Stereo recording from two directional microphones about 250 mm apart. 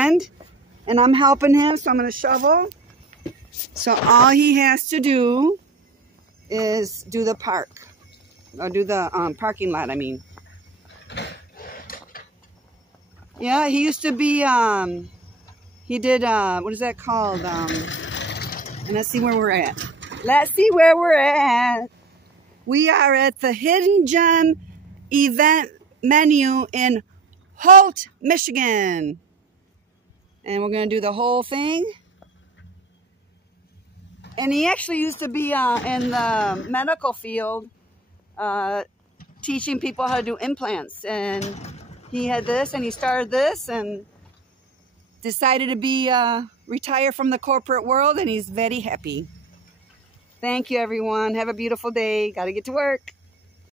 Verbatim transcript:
And, and I'm helping him, so I'm going to shovel. So all he has to do is do the park. Or do the um, parking lot, I mean. Yeah, he used to be, um, he did, uh, what is that called? Um, and let's see where we're at. Let's see where we're at. We are at the Hidden Gem event menu in Holt, Michigan. And we're going to do the whole thing. And he actually used to be uh, in the medical field, uh, teaching people how to do implants. And he had this, and he started this, and decided to be uh, retire from the corporate world, and he's very happy. Thank you, everyone. Have a beautiful day. Got to get to work.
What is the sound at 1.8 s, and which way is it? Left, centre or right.
Speech, right.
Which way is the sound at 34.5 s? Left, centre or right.
Centre.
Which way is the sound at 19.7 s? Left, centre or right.
Right.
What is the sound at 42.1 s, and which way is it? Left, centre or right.
Speech, centre.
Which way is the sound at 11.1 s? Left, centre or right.
Left.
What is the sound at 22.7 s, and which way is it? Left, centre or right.
Speech, right.